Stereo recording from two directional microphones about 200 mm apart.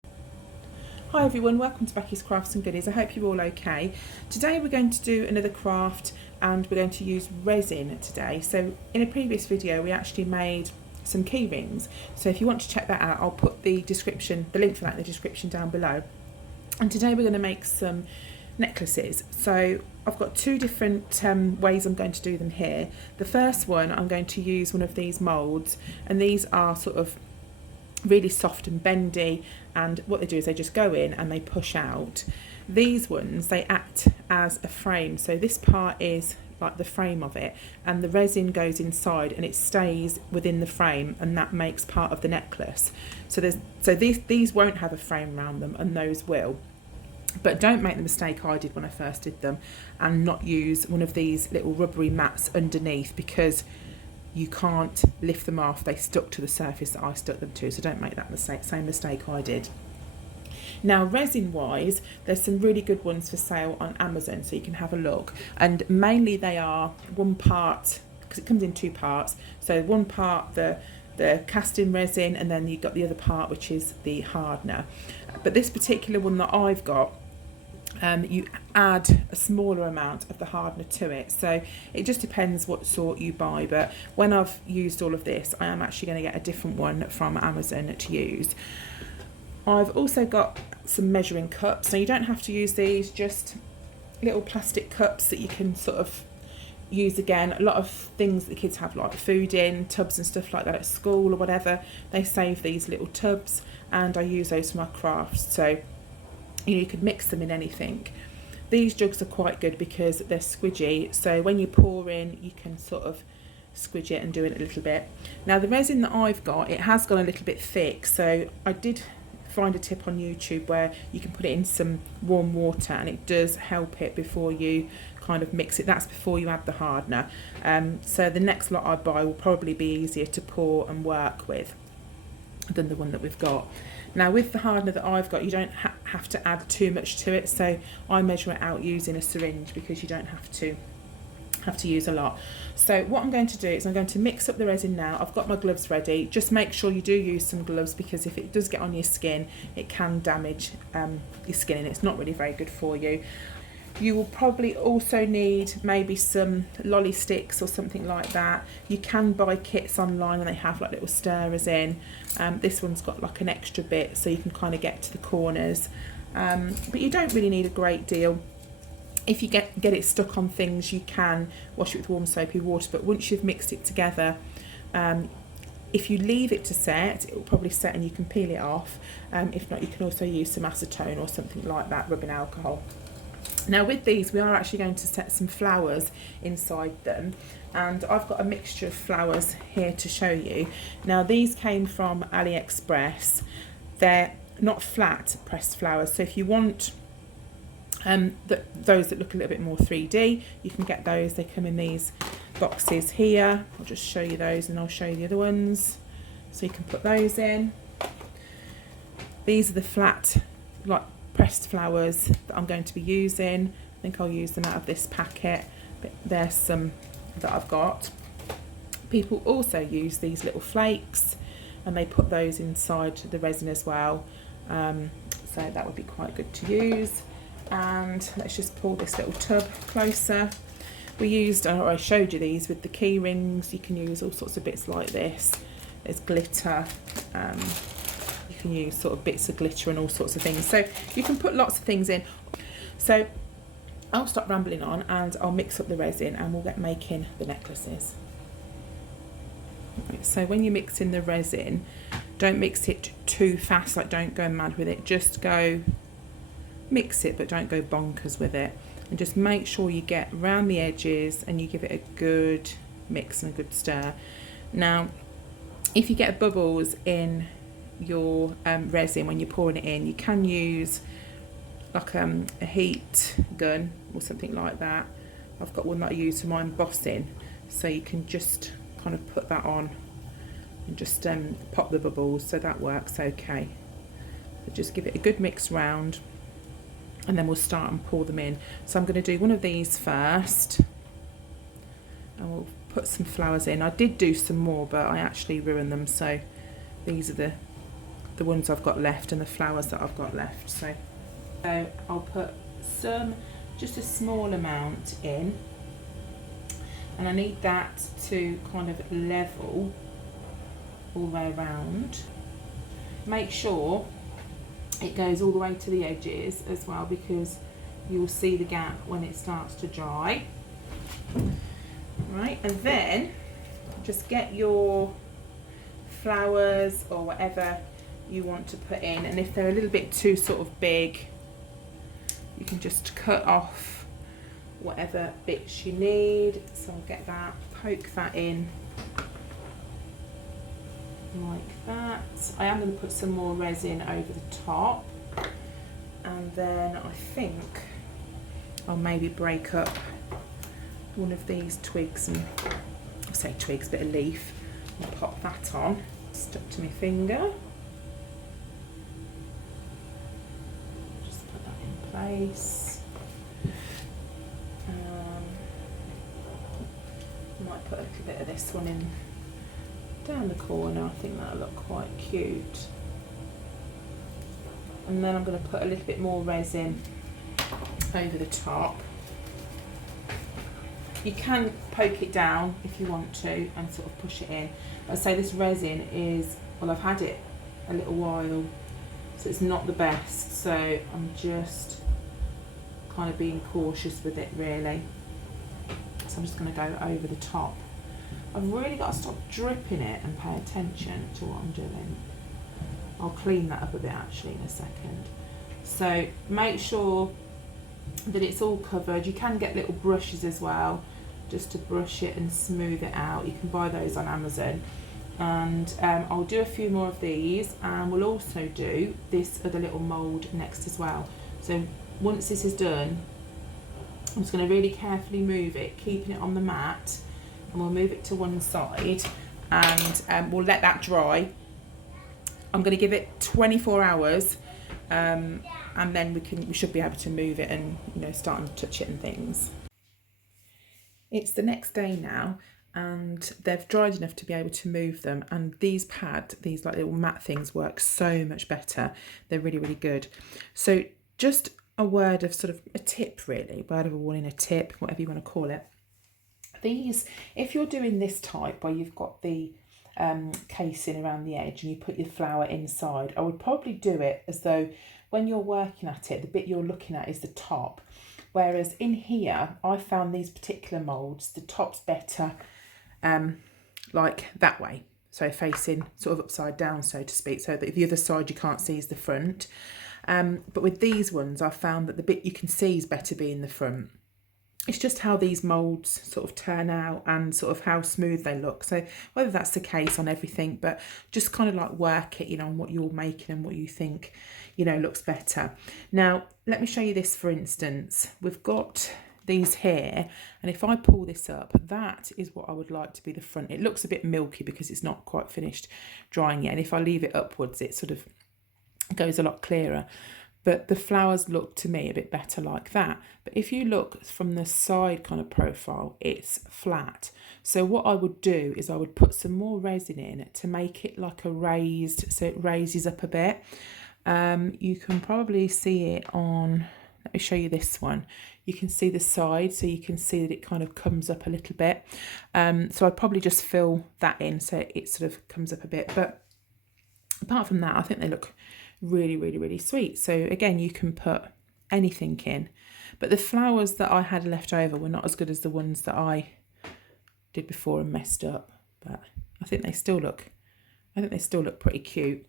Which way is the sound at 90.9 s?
35° right (ahead or behind).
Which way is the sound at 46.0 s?
35° right (ahead or behind).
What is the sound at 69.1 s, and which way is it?
Speech, 40° right (ahead or behind).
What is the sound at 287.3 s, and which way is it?
A woman's voice, 45° right (ahead or behind).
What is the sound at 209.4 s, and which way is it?
Speech, 40° right (ahead or behind).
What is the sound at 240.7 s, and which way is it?
Speech, 50° right (ahead or behind).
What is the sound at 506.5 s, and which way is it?
Speech, 45° right (ahead or behind).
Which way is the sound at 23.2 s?
45° right (ahead or behind).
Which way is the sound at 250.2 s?
40° right (ahead or behind).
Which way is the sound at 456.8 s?
40° right (ahead or behind).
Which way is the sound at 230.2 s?
45° right (ahead or behind).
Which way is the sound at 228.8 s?
40° right (ahead or behind).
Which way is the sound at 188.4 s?
50° right (ahead or behind).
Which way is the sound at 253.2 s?
40° right (ahead or behind).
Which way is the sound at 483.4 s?
55° right (ahead or behind).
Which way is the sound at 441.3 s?
40° right (ahead or behind).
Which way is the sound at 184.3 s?
50° right (ahead or behind).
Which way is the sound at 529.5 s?
40° right (ahead or behind).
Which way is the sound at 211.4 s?
35° right (ahead or behind).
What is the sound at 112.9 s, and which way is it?
A woman's voice, 35° right (ahead or behind).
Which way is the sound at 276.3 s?
45° right (ahead or behind).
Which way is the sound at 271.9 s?
45° right (ahead or behind).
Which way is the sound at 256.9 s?
45° right (ahead or behind).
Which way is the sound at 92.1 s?
40° right (ahead or behind).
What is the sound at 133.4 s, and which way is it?
Speech, 50° right (ahead or behind).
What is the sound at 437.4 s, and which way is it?
Speech, 35° right (ahead or behind).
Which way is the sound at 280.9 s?
45° right (ahead or behind).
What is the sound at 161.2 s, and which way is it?
Speech, 40° right (ahead or behind).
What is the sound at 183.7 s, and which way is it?
Speech, 45° right (ahead or behind).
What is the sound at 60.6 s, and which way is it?
A woman's voice, 35° right (ahead or behind).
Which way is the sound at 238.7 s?
35° right (ahead or behind).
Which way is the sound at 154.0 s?
45° right (ahead or behind).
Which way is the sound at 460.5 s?
35° right (ahead or behind).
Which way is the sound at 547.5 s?
45° right (ahead or behind).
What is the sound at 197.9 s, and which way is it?
Speech, 40° right (ahead or behind).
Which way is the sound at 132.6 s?
55° right (ahead or behind).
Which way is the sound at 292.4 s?
45° right (ahead or behind).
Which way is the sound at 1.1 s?
30° right (ahead or behind).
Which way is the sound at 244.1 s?
25° right (ahead or behind).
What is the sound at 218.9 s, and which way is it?
Speech, 45° right (ahead or behind).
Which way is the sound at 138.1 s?
35° right (ahead or behind).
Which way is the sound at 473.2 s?
55° right (ahead or behind).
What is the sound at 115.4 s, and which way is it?
Speech, 40° right (ahead or behind).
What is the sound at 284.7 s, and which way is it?
A woman's voice, 45° right (ahead or behind).